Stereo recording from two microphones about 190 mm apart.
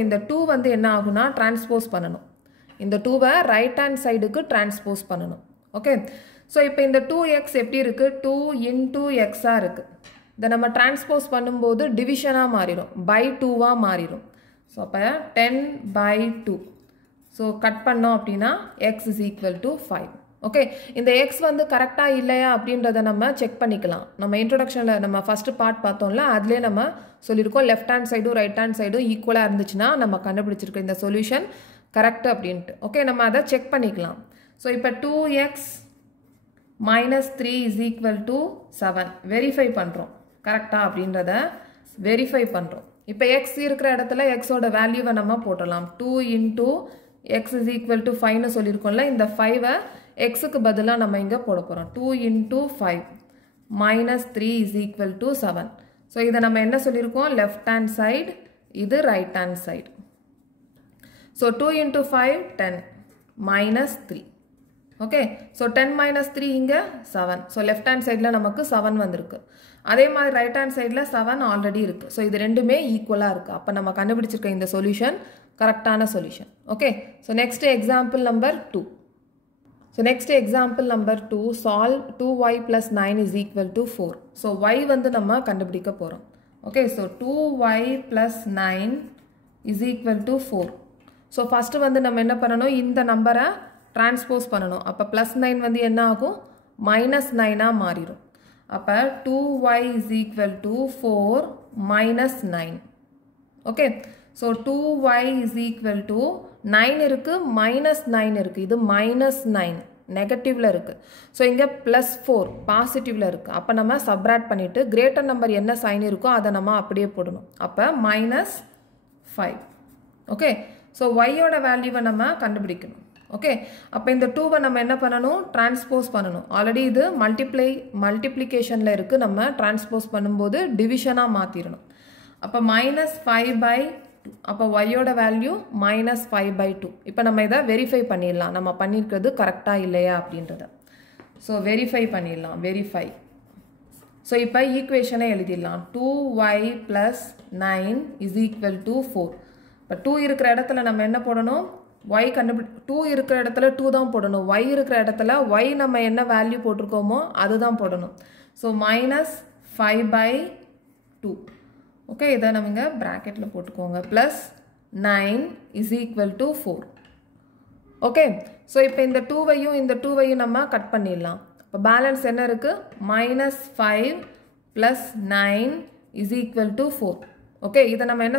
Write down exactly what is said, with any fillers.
இந்த டூ வந்து என்ன ஆகும்னா டிரான்ஸ்போஸ் பண்ணணும். இந்த டூவை ரைட் ஹேண்ட் சைடுக்கு டிரான்ஸ்போஸ் பண்ணணும். ஓகே, ஸோ இப்போ இந்த டூ எக்ஸ் எப்படி இருக்குது, டூ இன்டூ எக்ஸாக இருக்குது. இதை நம்ம டிரான்ஸ்போஸ் பண்ணும்போது டிவிஷனாக மாறிடும், பை டூவாக மாறிடும். ஸோ அப்போ ten by two. So cut பண்ணோம் அப்படின்னா X is equal to five. Okay, இந்த எக்ஸ் வந்து கரெக்டாக இல்லையா அப்படின்றத நம்ம செக் பண்ணிக்கலாம். நம்ம இன்ட்ரொடக்ஷனில் நம்ம ஃபஸ்ட்டு பார்ட் பார்த்தோம்ல, அதுலேயே நம்ம சொல்லியிருக்கோம் லெஃப்ட் ஹேண்ட் சைடும் ரைட் ஹேண்ட் சைடும் ஈக்குவலாக இருந்துச்சுன்னா நம்ம கண்டுபிடிச்சிருக்கோம் இந்த சொல்யூஷன் கரெக்ட் அப்படின்ட்டு. ஓகே, நம்ம அதை செக் பண்ணிக்கலாம். ஸோ இப்போ two X minus three is equal to seven verify பண்ணுறோம் கரெக்டாக அப்படின்றத வெரிஃபை பண்ணுறோம். இப்போ எக்ஸ் இருக்கிற இடத்துல எக்ஸோட வேல்யூவை நம்ம போட்டலாம். Two into X is equal to ஃபைவ்னு சொல்லியிருக்கோம்ல, இந்த ஃபைவை எக்ஸுக்கு பதிலாக நம்ம இங்கே போட போகிறோம். Two into five minus three is equal to seven. So இதை நம்ம என்ன சொல்லியிருக்கோம், லெஃப்ட் ஹேண்ட் சைடு, இது right hand side. So two into five ten minus three. Okay, so ten minus three இங்கே செவன். ஸோ லெஃப்ட் ஹேண்ட் சைடில் நமக்கு seven வந்திருக்கு. அதே மாதிரி ரைட் ஹேண்ட் சைடில் செவன் ஆல்ரெடி இருக்குது. ஸோ இது ரெண்டுமே ஈக்குவலாக இருக்குது. அப்போ நம்ம கண்டுபிடிச்சிருக்க இந்த சொல்யூஷன் கரெக்டான solution. Okay, so next example number two. So next example number two, solve two y plus nine is equal to four. So y வந்து நம்ம கண்டுபிடிக்க போறோம். Okay, so two y plus nine is equal to four. So first வந்து நம்ம என்ன பண்ணணும், இந்த நம்பரை டிரான்ஸ்போஸ் பண்ணணும். அப்போ plus nine வந்து என்ன ஆகும், minus nine ஆ மாறிடும். அப்போ two y is equal to four minus nine. Okay, so two y is equal to nine இருக்கு, minus nine இருக்கு. இது minus nine நெகட்டிவ்ல இருக்கு. ஸோ இங்கே ப்ளஸ் ஃபோர் பாசிட்டிவ்ல இருக்கு. அப்போ நம்ம சப்ராக்ட் பண்ணிட்டு கிரேட்டர் நம்பர் என்ன சைன் இருக்கோ அதை நம்ம அப்படியே போடணும். அப்போ மைனஸ் ஃபைவ். ஓகே, ஸோ ஒய்யோட வேல்யூவை நம்ம கண்டுபிடிக்கணும். ஓகே, அப்போ இந்த டூவை நம்ம என்ன பண்ணணும், டிரான்ஸ்போஸ் பண்ணணும். ஆல்ரெடி இது மல்டிப்ளை மல்டிப்ளிகேஷனில் இருக்குது, நம்ம டிரான்ஸ்போஸ் பண்ணும்போது டிவிஷனாக மாற்றிடணும். அப்போ மைனஸ் ஃபைவ் பை டூ. அப்போ ஒய்யோட value minus five by two. இப்போ நம்ம இதை வெரிஃபை பண்ணிடலாம், நம்ம பண்ணியிருக்கிறது கரெக்டாக இல்லையா அப்படின்றத. ஸோ வெரிஃபை பண்ணிடலாம், வெரிஃபை. ஸோ இப்போ ஈக்குவேஷனை எழுதிடலாம். Two Y plus nine is equal to four. இப்போ டூ இருக்கிற இடத்துல நம்ம என்ன போடணும், ஒய் கண்டுபிடி டூ இருக்கிற இடத்துல டூ தான் போடணும். ஒய் இருக்கிற இடத்துல ஒய் நம்ம என்ன வேல்யூ போட்டிருக்கோமோ அதுதான் போடணும். So minus five by two. Okay, இதை நம்ம இங்கே ப்ராக்கெட்டில் போட்டுக்கோங்க. Plus nine is equal to four. Okay, so இப்போ இந்த டூவையும் இந்த டூவையும் நம்ம கட் பண்ணிடலாம். இப்போ பேலன்ஸ் என்ன இருக்குது, minus five plus nine is equal to four. Okay, இதை நம்ம என்ன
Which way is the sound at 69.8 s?
60° left (ahead or behind).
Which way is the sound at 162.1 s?
60° left (ahead or behind).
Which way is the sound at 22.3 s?
45° left (ahead or behind).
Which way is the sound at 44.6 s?
55° left (ahead or behind).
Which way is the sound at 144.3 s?
60° left (ahead or behind).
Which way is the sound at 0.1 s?
60° left (ahead or behind).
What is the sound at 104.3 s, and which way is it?
A woman's voice, 65° left (ahead or behind).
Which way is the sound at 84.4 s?
60° left (ahead or behind).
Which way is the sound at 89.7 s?
60° left (ahead or behind).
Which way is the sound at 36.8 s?
65° left (ahead or behind).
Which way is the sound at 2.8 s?
50° left (ahead or behind).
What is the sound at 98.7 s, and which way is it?
A woman's voice, 65° left (ahead or behind).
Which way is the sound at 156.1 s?
50° left (ahead or behind).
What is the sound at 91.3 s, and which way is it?
A woman's voice, 50° left (ahead or behind).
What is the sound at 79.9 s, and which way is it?
A woman's voice, 40° left (ahead or behind).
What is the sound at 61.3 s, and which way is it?
A woman's voice, 60° left (ahead or behind).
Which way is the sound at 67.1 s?
60° left (ahead or behind).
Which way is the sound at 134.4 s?
60° left (ahead or behind).